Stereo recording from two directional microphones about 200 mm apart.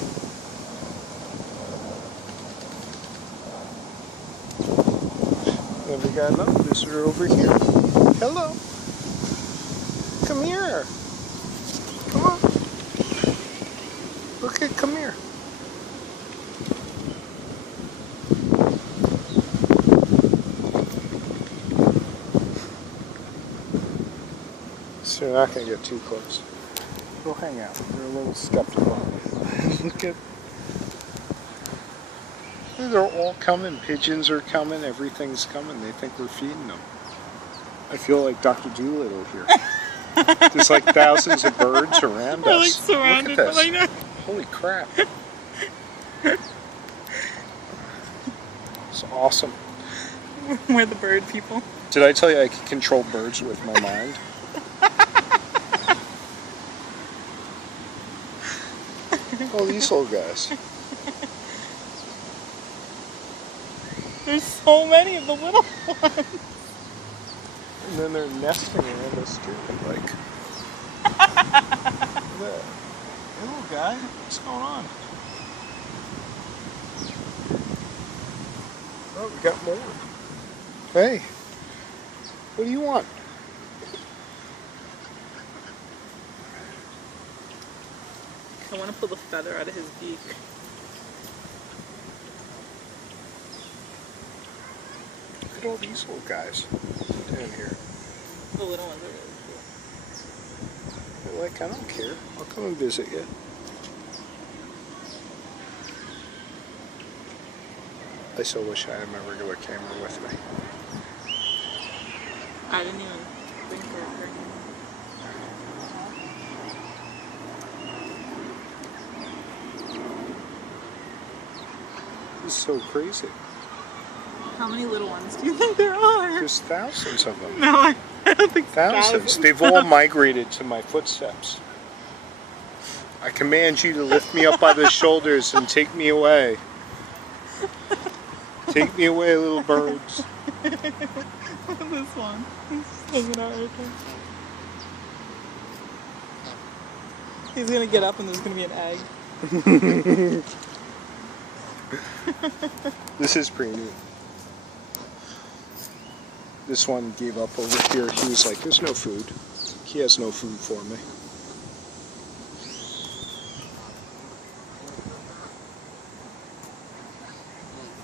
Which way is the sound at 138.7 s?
Centre (ahead or behind).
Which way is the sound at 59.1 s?
20° right (ahead or behind).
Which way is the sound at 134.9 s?
Centre (ahead or behind).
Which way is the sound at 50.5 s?
15° right (ahead or behind).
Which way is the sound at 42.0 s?
5° right (ahead or behind).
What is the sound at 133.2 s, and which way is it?
Speech, 20° left (ahead or behind).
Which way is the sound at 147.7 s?
15° right (ahead or behind).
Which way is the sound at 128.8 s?
25° left (ahead or behind).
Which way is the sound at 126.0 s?
20° right (ahead or behind).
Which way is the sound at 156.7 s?
5° left (ahead or behind).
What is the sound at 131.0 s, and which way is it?
Speech, 25° left (ahead or behind).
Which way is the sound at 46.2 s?
15° right (ahead or behind).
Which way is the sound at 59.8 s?
Centre (ahead or behind).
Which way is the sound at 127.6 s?
5° right (ahead or behind).